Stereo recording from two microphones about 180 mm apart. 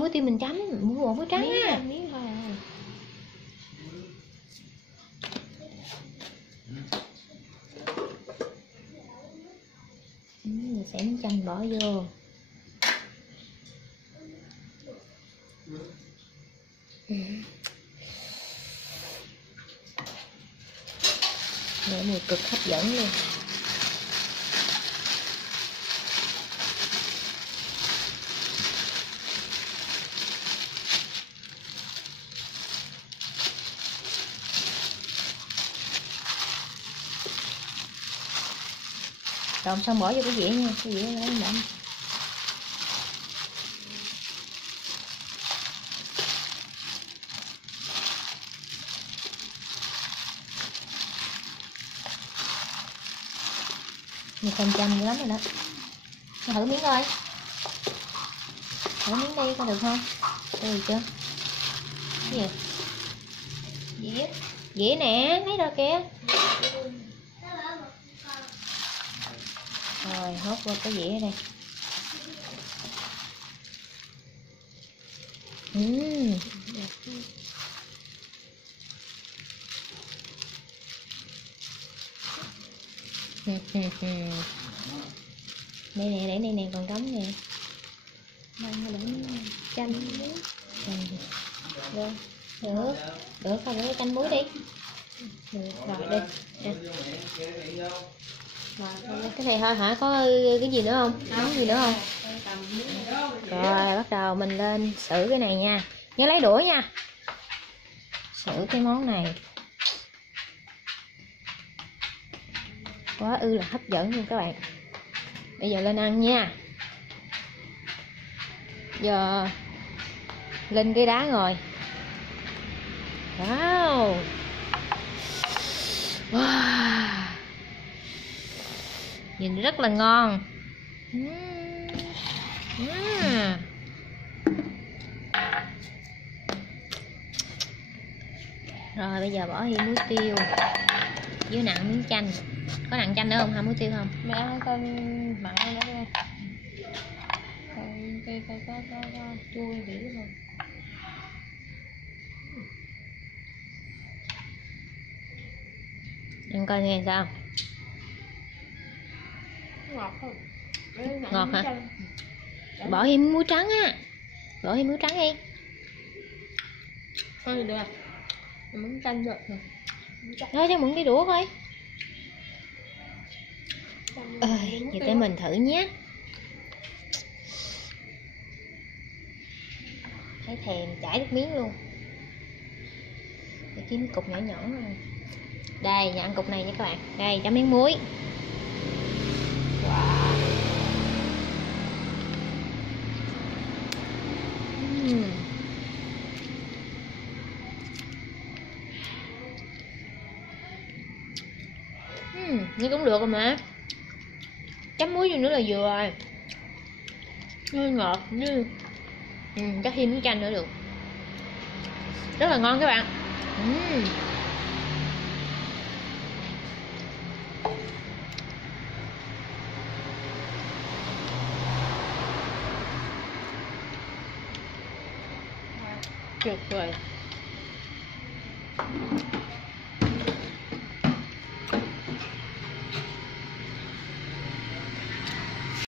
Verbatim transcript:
muối thì mình chấm muối bột muối trắng á. Miếng thôi à. Mình sẽ chanh bỏ vô. Để mùi cực hấp dẫn luôn. Trộn xong bỏ vô cái dĩa nha, cái dĩa lấy mỏng. Mình thèm chanh dữ lắm rồi đó. Mình thử miếng coi. Thử miếng đi coi được không? Được chưa? Cái gì? Dĩa. Dĩa nè, thấy rồi kìa. Rồi hốt vô cái dĩa đây. Uhm. Đây nè, để đây nè, còn trống nè. Đây để chanh muối. Được, được, được thôi, để chanh muối đi. Được, rồi đi. Rồi, cái này thôi hả? Có cái gì nữa không? Món gì nữa không? Rồi, bắt đầu mình lên xử cái này nha. Nhớ lấy đũa nha. Xử cái món này. Quá ư là hấp dẫn luôn các bạn. Bây giờ lên ăn nha. Giờ lên cái đá rồi. Wow. Wow. Nhìn rất là ngon. uhm. Rồi bây giờ bỏ thêm muối tiêu với nặn miếng chanh. Có nặn chanh nữa không? Hả muối tiêu không? Mẹ ăn con mặn đó luôn. Còn cây cây có có có chua dữ không? Ăn coi nghe sao? Ngọt không? Ngọt hả? Chanh. Bỏ thêm muối trắng á. Bỏ thêm muối trắng đi. Thôi được. Muốn chanh được rồi. Thôi cho mượn cái đũa coi. Ơi, giờ để mình thử nhé. Thấy thèm chảy nước miếng luôn. Để kiếm cục nhỏ nhỏ rồi. Đây, nhà ăn cục này nha các bạn. Đây, chấm miếng muối. Wow. uhm. Uhm, như cũng được rồi mà. Chấm muối vô nữa là vừa rồi. Hơi ngọt như ừ, chắc thêm miếng chanh nữa được. Rất là ngon các bạn. uhm. Tuyệt vời.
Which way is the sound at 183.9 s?
20° left (ahead or behind).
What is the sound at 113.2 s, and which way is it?
Speech, 15° right (ahead or behind).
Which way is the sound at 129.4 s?
Centre (ahead or behind).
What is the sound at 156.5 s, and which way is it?
Speech, 25° left (ahead or behind).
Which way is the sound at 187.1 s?
40° left (ahead or behind).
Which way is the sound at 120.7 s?
15° right (ahead or behind).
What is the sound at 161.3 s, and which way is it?
A woman's voice, 35° left (ahead or behind).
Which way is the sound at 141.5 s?
Centre (ahead or behind).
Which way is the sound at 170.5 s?
35° left (ahead or behind).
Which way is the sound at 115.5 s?
20° right (ahead or behind).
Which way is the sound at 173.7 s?
45° left (ahead or behind).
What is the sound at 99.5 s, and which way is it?
A woman's voice, 20° right (ahead or behind).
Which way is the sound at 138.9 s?
5° right (ahead or behind).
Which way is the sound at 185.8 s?
25° left (ahead or behind).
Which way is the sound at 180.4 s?
20° left (ahead or behind).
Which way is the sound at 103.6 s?
15° right (ahead or behind).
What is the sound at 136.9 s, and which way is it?
Tick-tock, centre (ahead or behind).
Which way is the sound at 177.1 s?
20° left (ahead or behind).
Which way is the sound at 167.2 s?
50° left (ahead or behind).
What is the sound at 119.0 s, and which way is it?
Music, 20° right (ahead or behind).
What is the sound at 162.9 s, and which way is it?
Speech, 35° left (ahead or behind).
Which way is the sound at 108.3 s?
15° right (ahead or behind).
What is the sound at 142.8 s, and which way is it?
A woman's voice, centre (ahead or behind).